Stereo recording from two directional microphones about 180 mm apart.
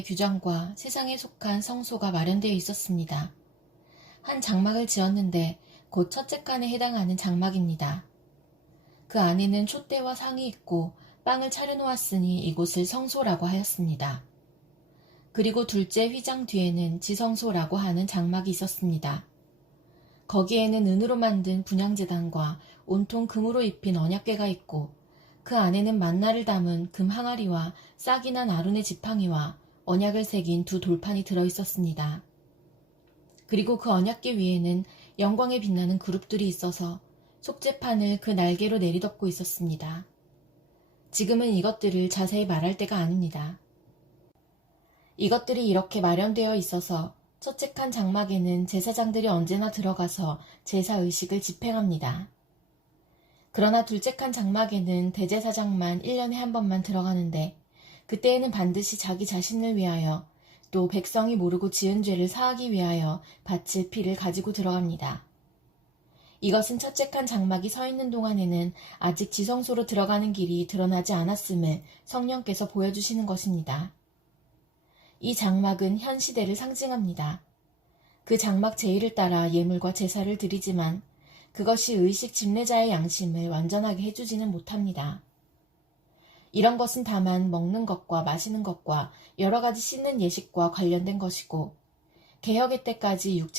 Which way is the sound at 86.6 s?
35° left (ahead or behind).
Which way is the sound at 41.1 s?
40° left (ahead or behind).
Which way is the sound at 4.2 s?
40° left (ahead or behind).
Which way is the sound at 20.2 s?
35° left (ahead or behind).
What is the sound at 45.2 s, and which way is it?
A woman's voice, 35° left (ahead or behind).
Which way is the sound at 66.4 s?
35° left (ahead or behind).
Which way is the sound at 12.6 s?
40° left (ahead or behind).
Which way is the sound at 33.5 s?
40° left (ahead or behind).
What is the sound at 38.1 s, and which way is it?
A woman's voice, 40° left (ahead or behind).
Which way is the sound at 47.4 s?
35° left (ahead or behind).